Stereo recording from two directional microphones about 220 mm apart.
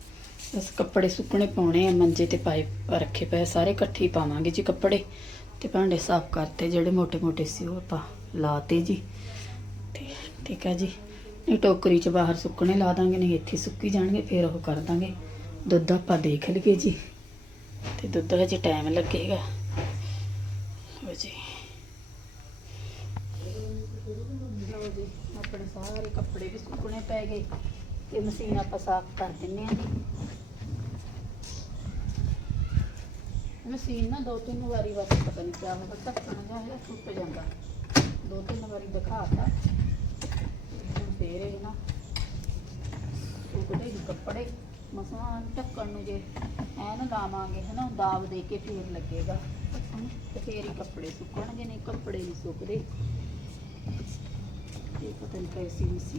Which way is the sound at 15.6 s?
20° right (ahead or behind).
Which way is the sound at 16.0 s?
5° right (ahead or behind).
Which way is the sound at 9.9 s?
Centre (ahead or behind).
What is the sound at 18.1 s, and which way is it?
Speech, 5° right (ahead or behind).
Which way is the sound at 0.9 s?
5° left (ahead or behind).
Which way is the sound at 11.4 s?
Centre (ahead or behind).